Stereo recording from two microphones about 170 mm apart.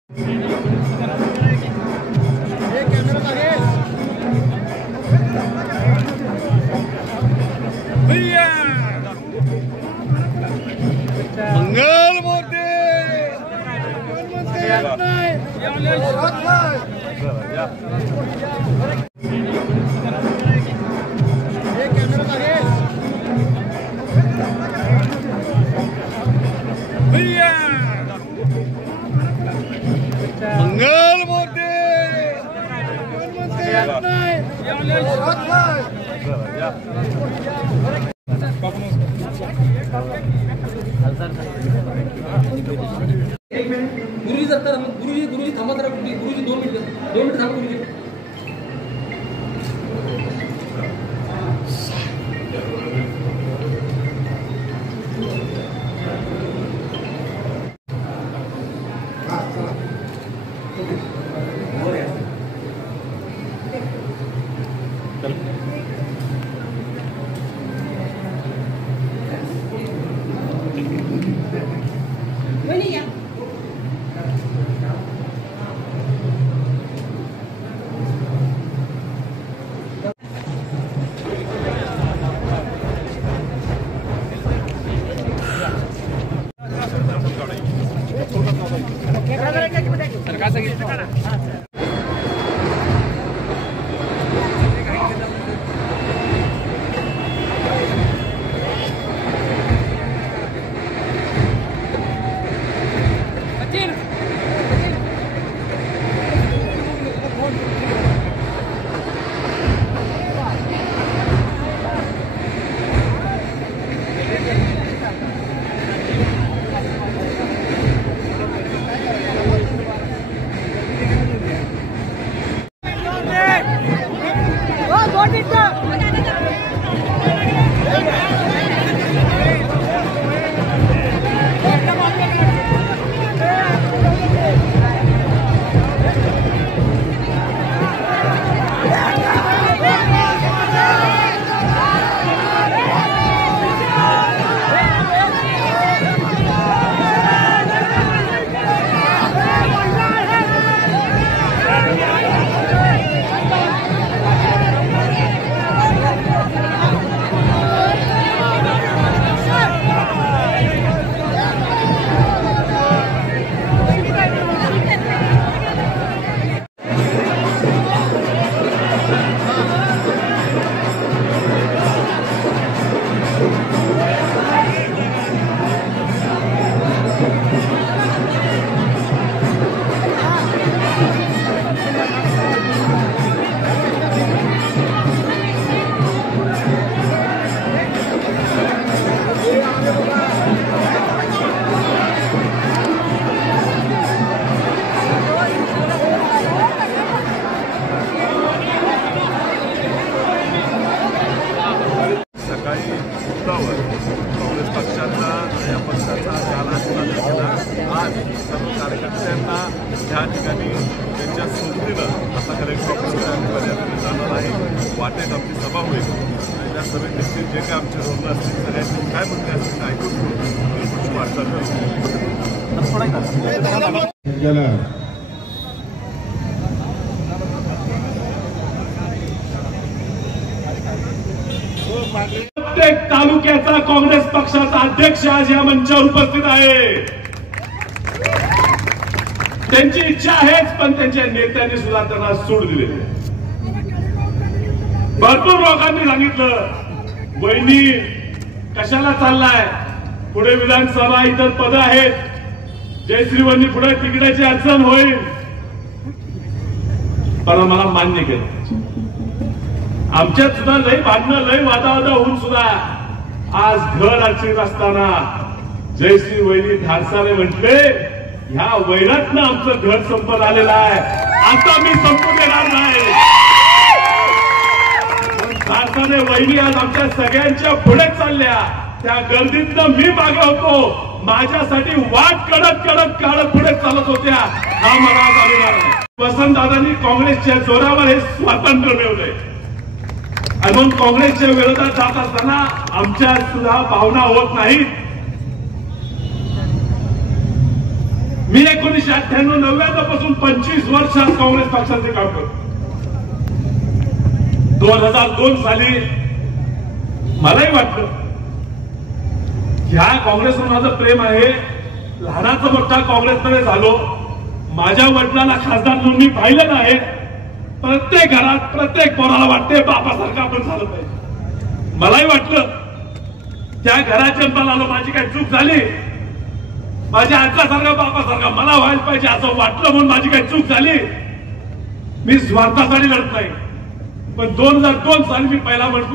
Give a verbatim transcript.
मंगल मूर्ती मंगल मूर्ती गुरुजी जातात गुरुजी गुरुजी थांबा जरा गुरुजी दोन मिनिट दोन मिनिट थांबा गुरुजी सकाळी मुद्दावर काँग्रेस पक्षाचा आणि अपक्षाचा काल आठवडा केला. आज सर्व कार्यकर्त्यांना ज्या ठिकाणी त्यांच्या सोबतीनं आता कलेक्टर ऑफिसमध्ये जाणार आहे. वाटेत आमची सभा होईल आणि त्या सभेत निश्चित जे काय आमचे धोरणं असतील सगळ्यांचे काय मुद्दे असतील ते ऐकून घेऊन पुढची वाटचाल करू. प्रत्येक तालुक्याचा काँग्रेस पक्षाचा अध्यक्ष आज या मंचावर उपस्थित आहे. त्यांची इच्छा आहेच, पण त्यांच्या नेत्यांनी सुद्धा त्यांना सूट दिली. भरपूर लोकांनी सांगितलं वहिनी कशाला चाललाय, पुढे विधानसभा इतर पद आहेत, जयश्रीवहिनी पुढे तिकिटाची अडचण होईल. पण मला मान्य केलं. आमच्यात सुद्धा लय भांडणं लय वादावादा होऊन सुद्धा आज घर अडचणीत असताना जयश्री वहिनी धाडसाने म्हटले ह्या वैरातनं आमचं घर संपत आलेलं आहे, आता मी संपू देणार नाही. धाडसाने वहिनी आज आमच्या सगळ्यांच्या पुढे चालल्या. त्या गर्दीतनं मी मागे होतो, माझ्यासाठी वाट कडक कडक काढत पुढे चालत होत्या. हा मला आज अभिमान आहे. वसंतदादांनी काँग्रेसच्या जोरावर हे स्वातंत्र्य मिळवलंय आणि म्हणून काँग्रेसच्या विरोधात जात असताना आमच्या सुद्धा भावना होत नाहीत. मी एकोणीसशे अठ्ठ्याण्णव नव्याण्णव पासून पंचवीस वर्षात काँग्रेस पक्षाचे काम करतो. दोन हजार दोन साली मलाही वाटलं ह्या काँग्रेसवर माझं प्रेम आहे. लहानाचा मोठा काँग्रेसमध्ये झालो. माझ्या वडिलांना खासदार म्हणून मी पाहिलं नाही. प्रत्येक घरात प्रत्येक पोराला वाटते बापासारखं आपण झालं पाहिजे. मलाही वाटलं त्या घरात जन्माला आलो, माझी काय चूक झाली, माझ्या आजच्यासारखा बापासारखा मला व्हायला पाहिजे असं वाटलं म्हणून माझी काय चूक झाली. मी स्वार्थासाठी लढत नाही. पण दोन हजार दोन साली मी पहिला म्हटलो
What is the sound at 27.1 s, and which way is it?
Music, 55° left (ahead or behind).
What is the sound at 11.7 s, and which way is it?
Music, 45° left (ahead or behind).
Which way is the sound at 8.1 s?
60° left (ahead or behind).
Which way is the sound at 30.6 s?
45° left (ahead or behind).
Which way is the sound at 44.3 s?
85° left.